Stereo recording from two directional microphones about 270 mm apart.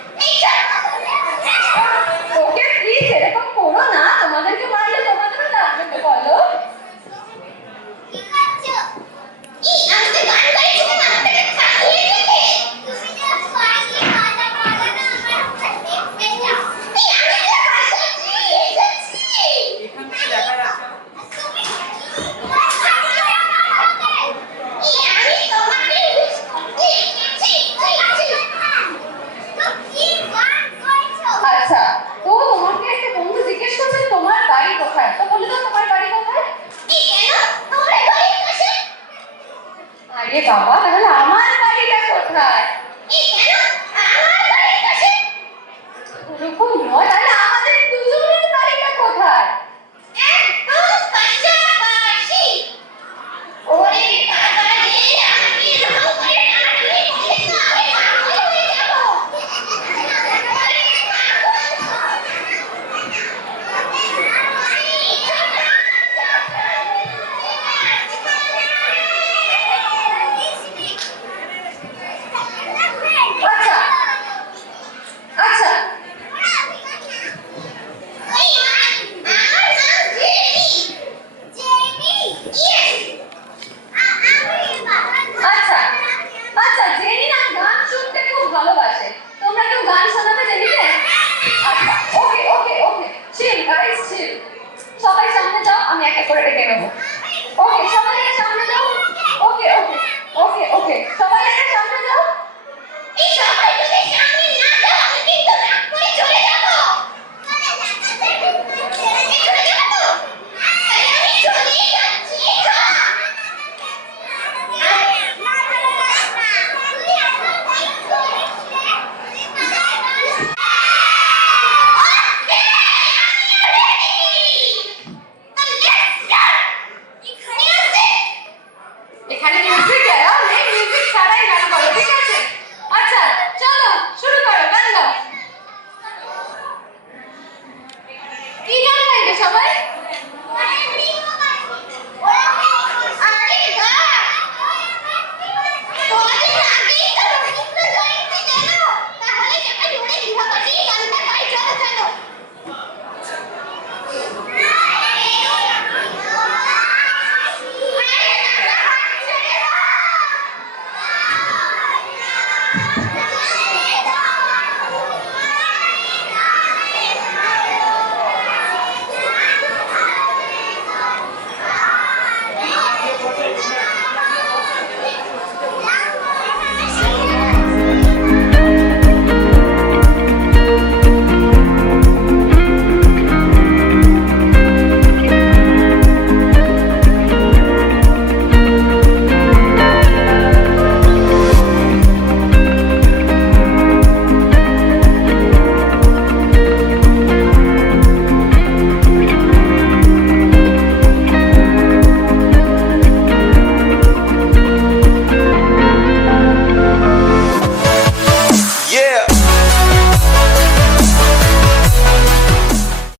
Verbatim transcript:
Okay please এরকম করো না, তোমাদেরকে মারলে তোমাদেরও লাগবে তো বলো। কি করছো? ই আমি তো গান গাইছি না, আমাকে খাইয়ে দিতে। তুমি যা পাইয়ে কথা বলো না, আমার উপর দেখতে যাও। এই আমি তো হাসছি, এসেছি। এখান থেকে দেখা যাচ্ছে তুমি ই আমি তোমাকে উইশ করতে এসেছি। তো কি গান গাইছো? আচ্ছা তো তোমাকে একটা বন্ধু জিজ্ঞেস করছে তোমার বাড়ি কোথায়, তো বলে দাও তোমার বাড়ি কোথায়। এই কেন তোমার বাড়ি কোথায়? আরে বাবা তাহলে আমার বাড়িটা কোথায়? এই কেন আমার বাড়ি কোথায়? ওরকম নয়, তাহলে আমাদের দুজনের বাড়িটা কোথায়? একদম পাশাপাশি। ওরে বাবা রে আমি রং করে আমি বলে তো আমি পাগল হয়ে যাব। সবাই সামনে যাও, আমি একটা করে ডেকে নেব। ওকে সবাই সামনে যাও। ওকে ওকে ওকে ওকে সবাই সামনে যাও। এই সবাই যদি সামনে না যাও আমি কিন্তু রাগ করে চলে যাব। চলে যাব আমি চলে যাচ্ছি। এখানে মিউজিক এরা নেই, মিউজিক ছাড়াই গান করো, ঠিক আছে? আচ্ছা চলো শুরু করো, গান গাও। কি গান গাইবে সবাই?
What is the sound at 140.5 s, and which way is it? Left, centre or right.
Children playing, centre.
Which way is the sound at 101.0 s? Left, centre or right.
Centre.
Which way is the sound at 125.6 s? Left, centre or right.
Centre.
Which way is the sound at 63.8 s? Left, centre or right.
Centre.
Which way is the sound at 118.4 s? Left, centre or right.
Centre.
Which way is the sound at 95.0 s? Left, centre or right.
Centre.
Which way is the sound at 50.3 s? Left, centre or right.
Centre.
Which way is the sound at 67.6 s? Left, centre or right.
Centre.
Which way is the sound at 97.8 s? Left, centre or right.
Centre.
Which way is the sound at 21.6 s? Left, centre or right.
Centre.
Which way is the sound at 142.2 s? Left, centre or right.
Centre.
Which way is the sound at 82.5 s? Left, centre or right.
Centre.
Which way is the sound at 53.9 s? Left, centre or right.
Centre.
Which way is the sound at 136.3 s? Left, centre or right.
Left.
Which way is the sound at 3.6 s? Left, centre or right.
Centre.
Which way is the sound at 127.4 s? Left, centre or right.
Centre.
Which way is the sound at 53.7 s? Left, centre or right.
Centre.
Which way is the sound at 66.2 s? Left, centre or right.
Centre.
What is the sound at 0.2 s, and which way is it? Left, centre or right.
Children playing, centre.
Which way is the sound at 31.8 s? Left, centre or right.
Centre.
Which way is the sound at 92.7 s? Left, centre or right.
Centre.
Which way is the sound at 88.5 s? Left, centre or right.
Left.